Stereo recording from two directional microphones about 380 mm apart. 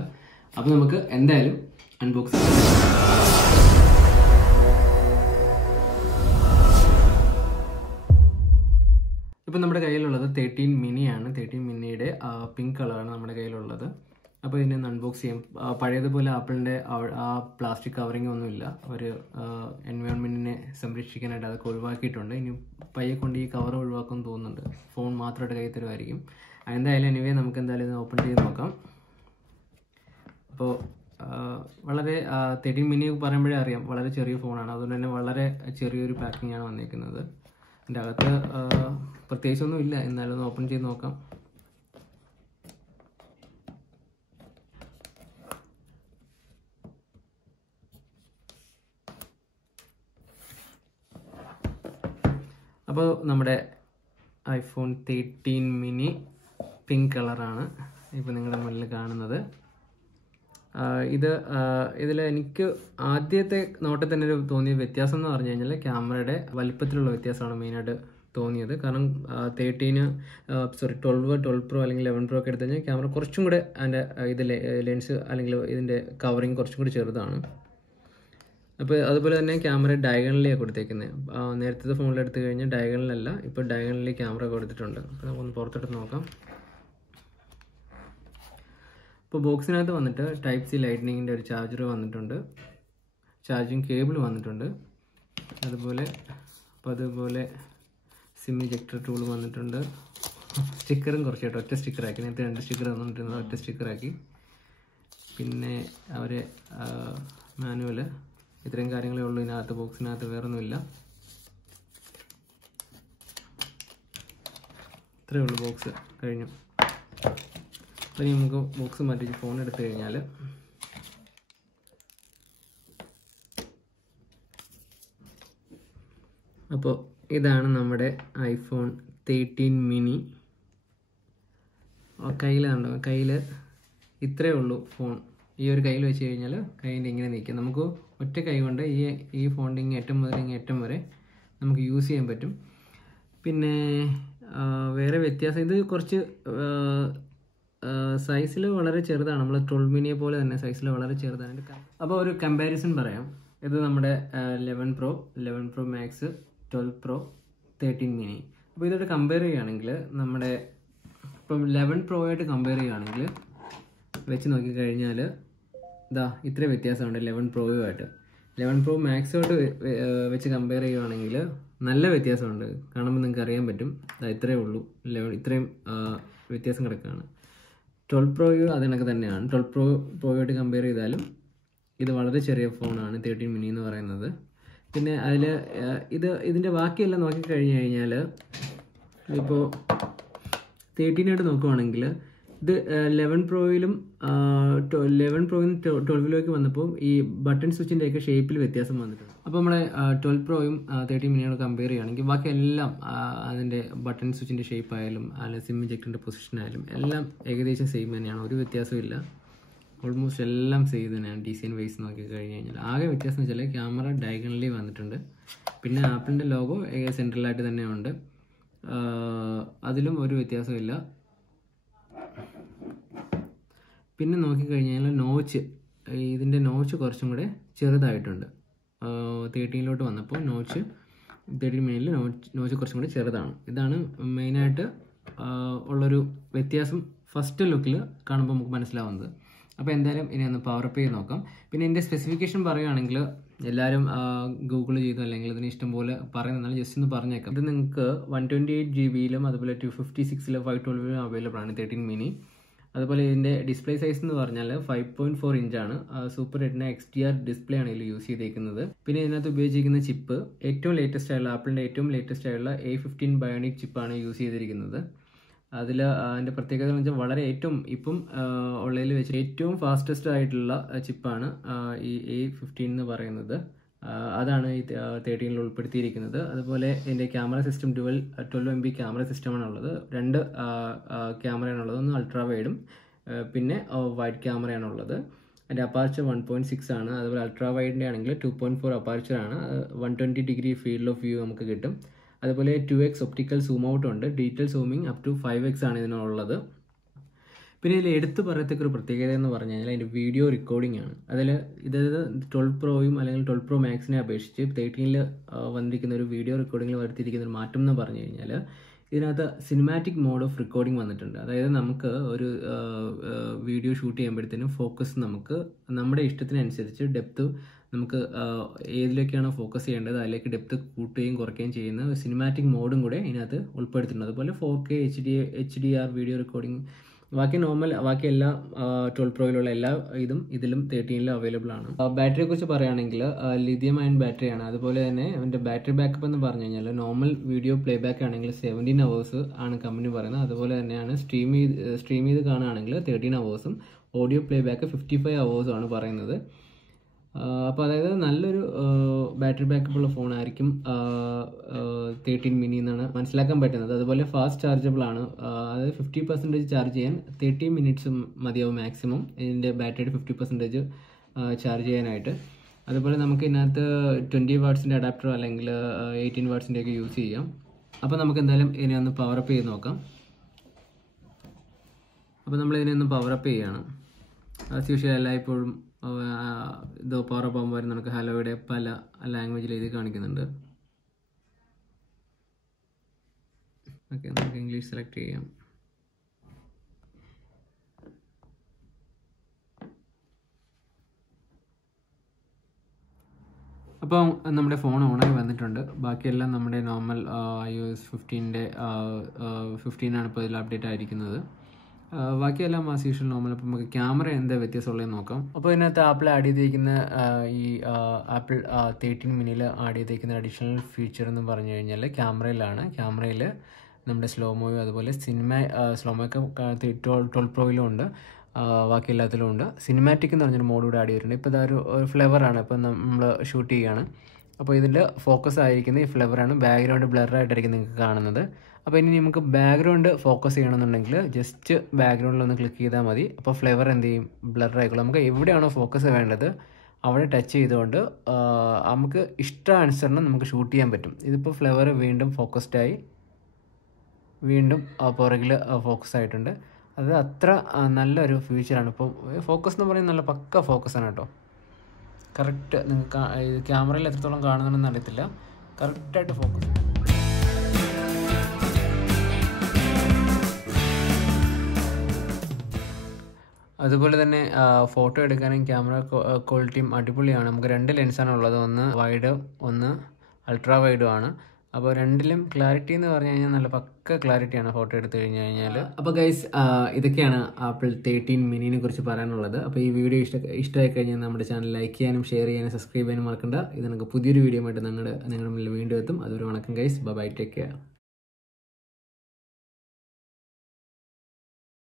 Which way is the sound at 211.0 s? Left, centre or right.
Centre.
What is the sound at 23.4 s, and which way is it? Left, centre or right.
Speech, centre.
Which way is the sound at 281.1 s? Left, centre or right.
Centre.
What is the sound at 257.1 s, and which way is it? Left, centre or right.
Speech, centre.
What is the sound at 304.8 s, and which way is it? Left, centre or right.
Speech, centre.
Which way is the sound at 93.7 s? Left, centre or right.
Centre.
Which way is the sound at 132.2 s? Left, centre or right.
Centre.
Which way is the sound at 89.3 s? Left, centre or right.
Centre.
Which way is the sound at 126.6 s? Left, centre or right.
Centre.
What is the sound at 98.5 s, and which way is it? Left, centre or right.
Speech, centre.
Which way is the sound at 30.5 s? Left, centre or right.
Centre.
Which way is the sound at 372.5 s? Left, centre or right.
Centre.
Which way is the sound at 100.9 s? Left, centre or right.
Centre.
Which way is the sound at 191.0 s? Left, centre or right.
Centre.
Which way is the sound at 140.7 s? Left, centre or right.
Centre.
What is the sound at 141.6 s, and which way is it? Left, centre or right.
Speech, centre.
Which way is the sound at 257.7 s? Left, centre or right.
Centre.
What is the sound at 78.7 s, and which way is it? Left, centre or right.
A man's voice, centre.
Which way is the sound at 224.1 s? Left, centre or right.
Centre.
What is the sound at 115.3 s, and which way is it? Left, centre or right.
Speech, centre.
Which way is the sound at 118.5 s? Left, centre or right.
Centre.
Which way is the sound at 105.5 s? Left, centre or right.
Centre.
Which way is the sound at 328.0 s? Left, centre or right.
Centre.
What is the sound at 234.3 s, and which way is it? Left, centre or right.
Speech, centre.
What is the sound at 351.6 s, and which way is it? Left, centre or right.
Speech, centre.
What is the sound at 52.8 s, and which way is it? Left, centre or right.
Speech, centre.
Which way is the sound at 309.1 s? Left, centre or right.
Centre.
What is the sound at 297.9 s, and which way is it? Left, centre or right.
Speech, centre.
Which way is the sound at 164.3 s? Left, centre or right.
Centre.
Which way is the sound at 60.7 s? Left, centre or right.
Centre.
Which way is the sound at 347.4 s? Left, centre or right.
Centre.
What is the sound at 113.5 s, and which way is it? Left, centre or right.
Typewriter, centre.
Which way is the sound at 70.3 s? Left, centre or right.
Centre.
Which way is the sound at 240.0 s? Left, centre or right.
Centre.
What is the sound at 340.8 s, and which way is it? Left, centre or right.
Speech, centre.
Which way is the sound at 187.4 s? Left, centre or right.
Centre.